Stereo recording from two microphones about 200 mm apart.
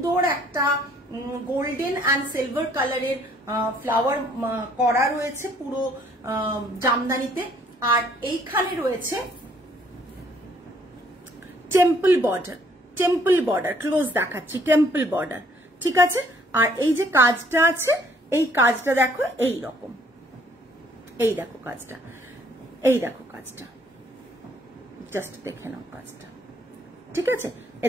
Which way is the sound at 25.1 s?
15° right (ahead or behind).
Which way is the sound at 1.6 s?
10° right (ahead or behind).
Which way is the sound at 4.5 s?
15° right (ahead or behind).